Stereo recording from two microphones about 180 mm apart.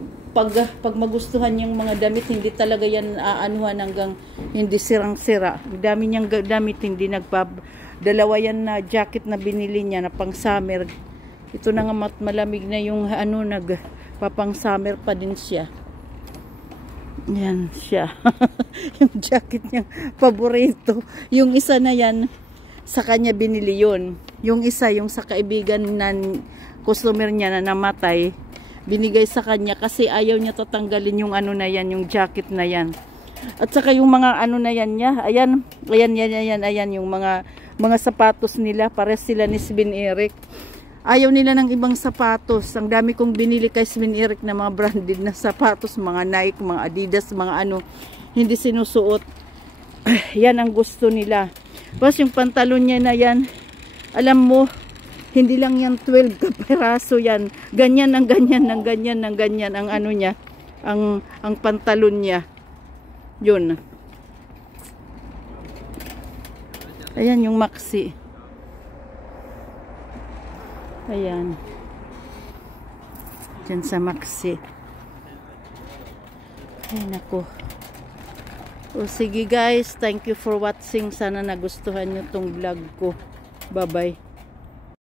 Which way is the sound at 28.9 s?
25° right (ahead or behind).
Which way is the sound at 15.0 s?
25° right (ahead or behind).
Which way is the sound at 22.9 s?
25° right (ahead or behind).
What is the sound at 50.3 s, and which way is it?
Speech, 10° left (ahead or behind).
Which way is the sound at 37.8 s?
15° right (ahead or behind).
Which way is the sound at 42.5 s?
15° right (ahead or behind).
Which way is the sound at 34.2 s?
10° left (ahead or behind).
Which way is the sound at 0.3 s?
35° right (ahead or behind).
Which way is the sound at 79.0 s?
5° left (ahead or behind).